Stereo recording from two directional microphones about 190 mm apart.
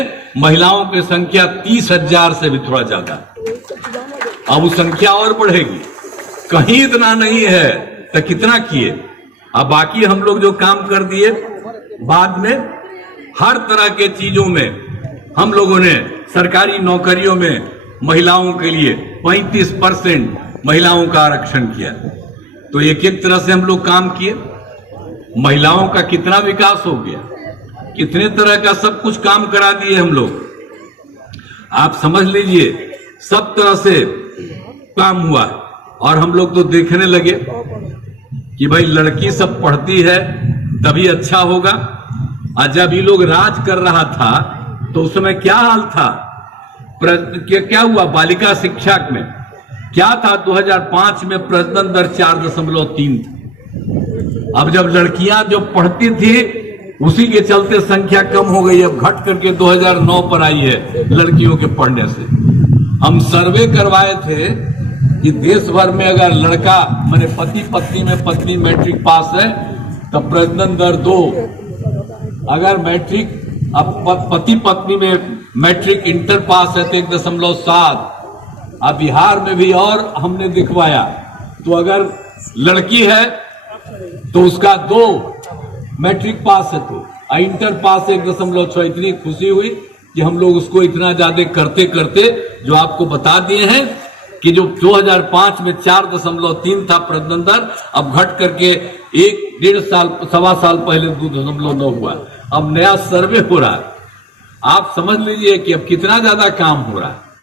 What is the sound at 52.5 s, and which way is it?
A man's voice, 40° right (ahead or behind).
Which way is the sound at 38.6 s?
40° right (ahead or behind).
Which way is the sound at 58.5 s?
30° right (ahead or behind).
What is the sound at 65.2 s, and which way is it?
A man's voice, 25° left (ahead or behind).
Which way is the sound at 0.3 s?
40° right (ahead or behind).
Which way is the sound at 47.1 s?
40° right (ahead or behind).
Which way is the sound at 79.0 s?
25° right (ahead or behind).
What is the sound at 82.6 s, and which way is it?
A man's voice, 30° right (ahead or behind).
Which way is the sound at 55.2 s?
45° right (ahead or behind).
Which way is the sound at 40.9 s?
40° right (ahead or behind).